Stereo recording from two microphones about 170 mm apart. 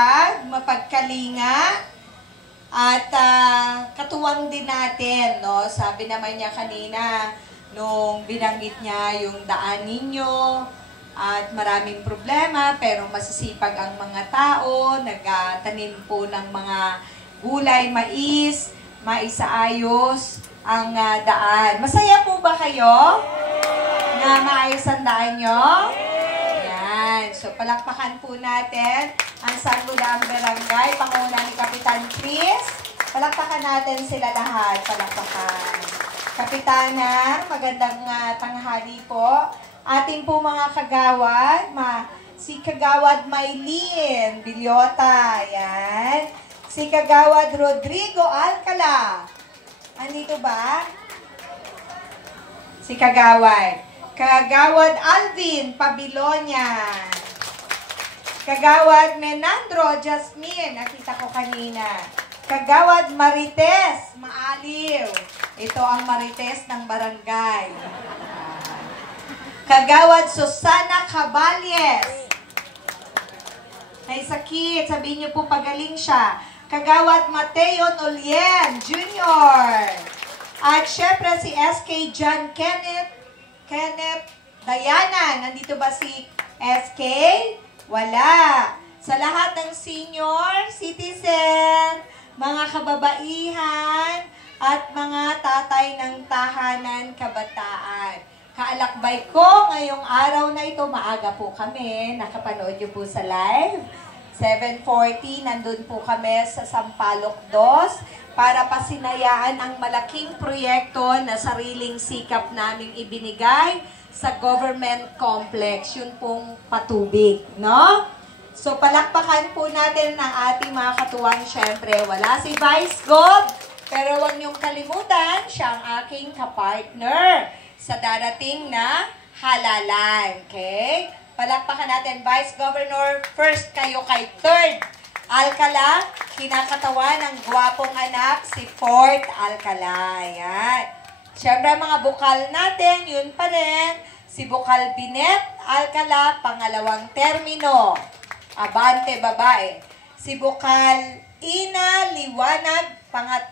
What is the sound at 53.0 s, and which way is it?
A woman's voice, 5° right (ahead or behind).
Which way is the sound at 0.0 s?
Centre (ahead or behind).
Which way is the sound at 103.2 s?
10° right (ahead or behind).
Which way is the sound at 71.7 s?
35° left (ahead or behind).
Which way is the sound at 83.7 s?
Centre (ahead or behind).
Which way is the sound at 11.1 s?
Centre (ahead or behind).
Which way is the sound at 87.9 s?
Centre (ahead or behind).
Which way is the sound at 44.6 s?
15° right (ahead or behind).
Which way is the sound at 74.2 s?
Centre (ahead or behind).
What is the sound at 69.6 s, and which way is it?
A woman's voice, 5° right (ahead or behind).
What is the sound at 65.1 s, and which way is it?
Speech, 30° left (ahead or behind).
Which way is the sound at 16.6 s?
5° right (ahead or behind).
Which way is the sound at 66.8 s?
5° right (ahead or behind).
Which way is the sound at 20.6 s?
10° right (ahead or behind).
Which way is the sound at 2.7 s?
Centre (ahead or behind).